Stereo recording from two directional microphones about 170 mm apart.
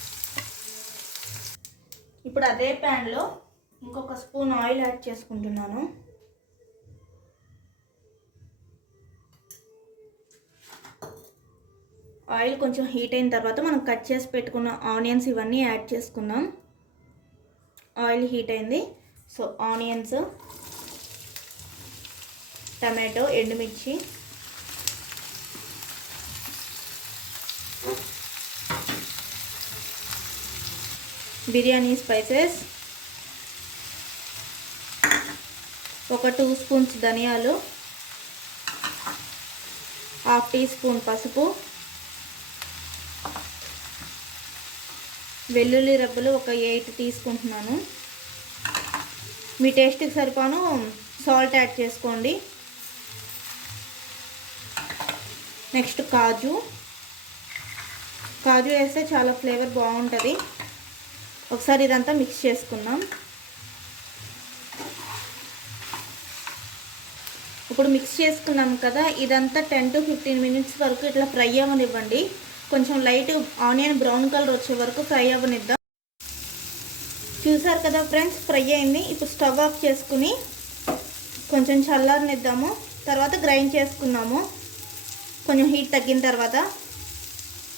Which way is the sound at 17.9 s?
65° right (ahead or behind).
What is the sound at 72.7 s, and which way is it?
Frying, 60° right (ahead or behind).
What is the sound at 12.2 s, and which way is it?
A woman's voice, 55° right (ahead or behind).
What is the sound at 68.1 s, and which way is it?
Frying, 60° right (ahead or behind).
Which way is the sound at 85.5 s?
50° right (ahead or behind).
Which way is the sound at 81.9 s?
55° right (ahead or behind).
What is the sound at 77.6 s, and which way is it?
Sizzle, 50° right (ahead or behind).